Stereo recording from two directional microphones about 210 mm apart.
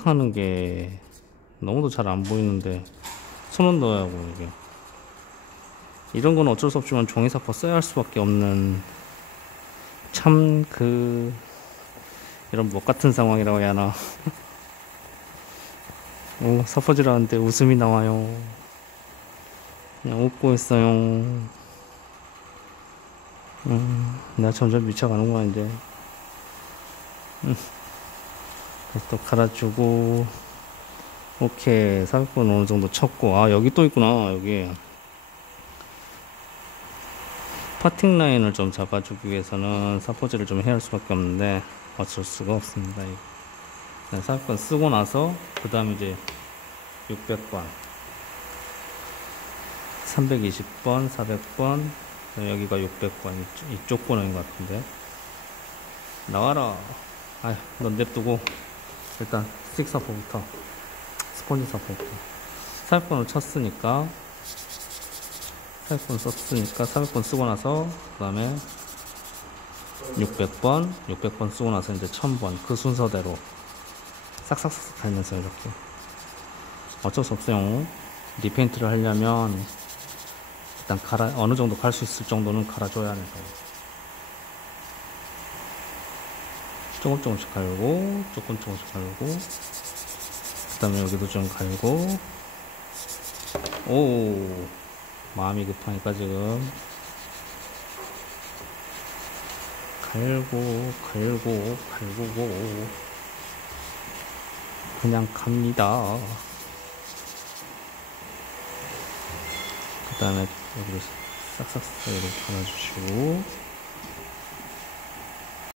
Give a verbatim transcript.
하는 게 너무도 잘 안 보이는데 손은 넣어야 하고, 이게 이런 건 어쩔 수 없지만 종이사포 써야 할 수밖에 없는 참 그 이런 목 같은 상황이라고 해야 하나. 오, 사포질 하는데 웃음이 나와요. 그냥 웃고 있어요. 음, 내가 점점 미쳐가는구나 이제. 음, 그래서 또 갈아주고. 오케이, 삽입 번 어느 정도 쳤고. 아, 여기 또 있구나. 여기 파팅 라인을 좀 잡아주기 위해서는 사포질을 좀 해야 할 수밖에 없는데 어쩔 수가 없습니다. 삽입 번 쓰고 나서 그 다음 이제 육백 번, 삼백이십 번, 사백 번, 여기가 육백 번, 이쪽 번호인 것 같은데. 나와라. 아휴, 넌 냅두고 일단 스틱 사포부터, 스펀지 사포부터. 삽입 번을 쳤으니까, 삽입 번 썼으니까 삽입 번 쓰고 나서 그 다음에 육백 번, 육백 번 쓰고 나서 이제 천 번, 그 순서대로 싹싹싹 달면서 이렇게. 어쩔 수 없어요. 리페인트를 하려면 일단 갈아, 어느 정도 갈 수 있을 정도는 갈아줘야 하니까. 조금 조금씩 갈고, 조금 조금씩 갈고, 그 다음에 여기도 좀 갈고. 오, 마음이 급하니까 지금 갈고, 갈고, 갈고고, 그냥 갑니다. 그 다음에 여기를 싹싹싹 이렇게 갈아주시고.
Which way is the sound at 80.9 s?
25° left (ahead or behind).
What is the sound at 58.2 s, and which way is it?
Speech, 35° left (ahead or behind).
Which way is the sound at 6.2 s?
40° left (ahead or behind).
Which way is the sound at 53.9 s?
40° left (ahead or behind).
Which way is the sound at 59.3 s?
15° left (ahead or behind).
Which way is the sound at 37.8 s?
35° left (ahead or behind).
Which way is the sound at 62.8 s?
30° left (ahead or behind).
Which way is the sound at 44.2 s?
35° left (ahead or behind).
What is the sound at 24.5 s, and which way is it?
Speech, 40° left (ahead or behind).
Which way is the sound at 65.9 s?
25° left (ahead or behind).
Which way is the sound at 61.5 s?
15° left (ahead or behind).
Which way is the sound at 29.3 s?
35° left (ahead or behind).